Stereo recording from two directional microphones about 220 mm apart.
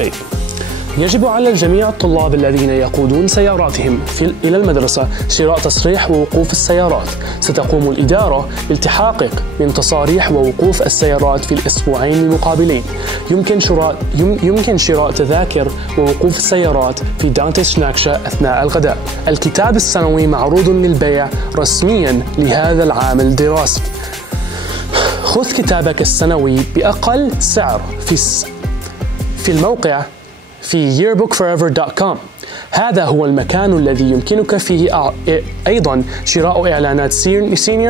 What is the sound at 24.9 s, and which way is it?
Speech, 25° right (ahead or behind).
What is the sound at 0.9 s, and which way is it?
Speech, 25° right (ahead or behind).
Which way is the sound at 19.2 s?
15° right (ahead or behind).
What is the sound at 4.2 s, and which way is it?
Speech, 20° right (ahead or behind).